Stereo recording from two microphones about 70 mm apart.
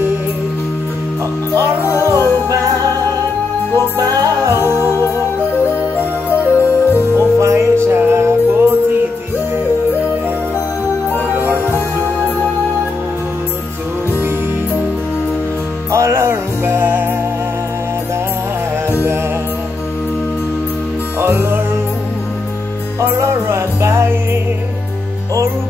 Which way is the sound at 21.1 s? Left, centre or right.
Right.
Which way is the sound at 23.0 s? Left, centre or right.
Right.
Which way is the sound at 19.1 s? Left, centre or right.
Right.